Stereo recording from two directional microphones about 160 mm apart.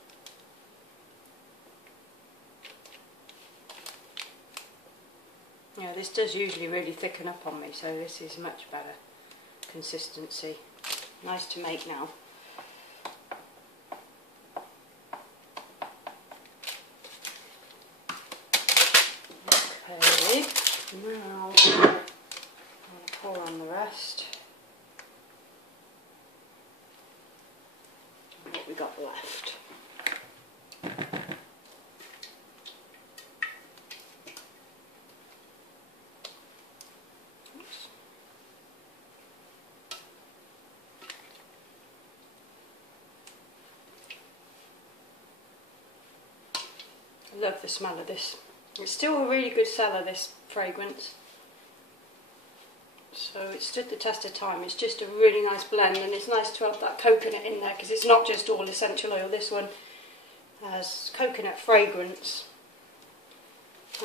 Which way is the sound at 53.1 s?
40° left (ahead or behind).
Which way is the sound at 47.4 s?
35° left (ahead or behind).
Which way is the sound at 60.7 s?
35° left (ahead or behind).